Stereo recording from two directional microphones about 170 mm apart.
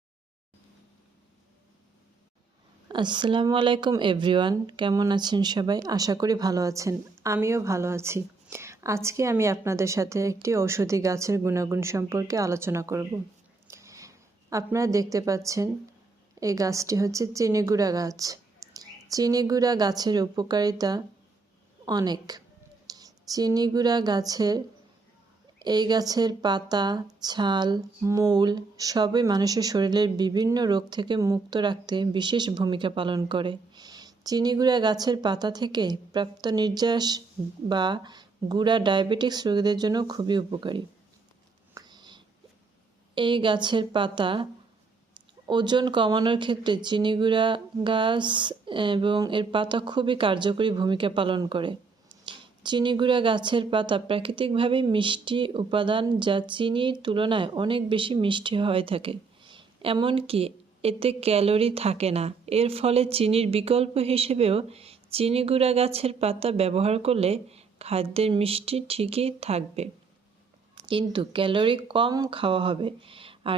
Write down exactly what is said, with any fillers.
আসসালামু আলাইকুম এভরিওয়ান, কেমন আছেন সবাই? আশা করি ভালো আছেন। আমিও ভালো আছি। আজকে আমি আপনাদের সাথে একটি ঔষধি গাছের গুণাগুণ সম্পর্কে আলোচনা করব। আপনারা দেখতে পাচ্ছেন এই গাছটি হচ্ছে চিনিগুড়া গাছ। চিনিগুড়া গাছের উপকারিতা অনেক। চিনিগুড়া গাছের এই গাছের পাতা, ছাল, মূল সবই মানুষের শরীরের বিভিন্ন রোগ থেকে মুক্ত রাখতে বিশেষ ভূমিকা পালন করে। চিনিগুড়া গাছের পাতা থেকে প্রাপ্ত নির্যাস বা গুড়া ডায়াবেটিক্স রোগীদের জন্য খুবই উপকারী। এই গাছের পাতা ওজন কমানোর ক্ষেত্রে চিনিগুড়া গাছ এবং এর পাতা খুবই কার্যকরী ভূমিকা পালন করে। চিনিগুড়া গাছের পাতা প্রাকৃতিকভাবে মিষ্টি উপাদান, যা চিনির তুলনায় অনেক বেশি মিষ্টি হয়ে থাকে। এমনকি এতে ক্যালোরি থাকে না। এর ফলে চিনির বিকল্প হিসেবেও চিনিগুড়া গাছের পাতা ব্যবহার করলে খাদ্যের মিষ্টি ঠিকই থাকবে, কিন্তু ক্যালোরি কম খাওয়া হবে। আর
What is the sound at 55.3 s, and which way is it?
A woman's voice, 30° right (ahead or behind).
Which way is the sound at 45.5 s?
25° right (ahead or behind).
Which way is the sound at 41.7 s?
25° right (ahead or behind).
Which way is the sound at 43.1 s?
30° right (ahead or behind).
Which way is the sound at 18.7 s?
20° right (ahead or behind).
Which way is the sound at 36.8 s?
25° right (ahead or behind).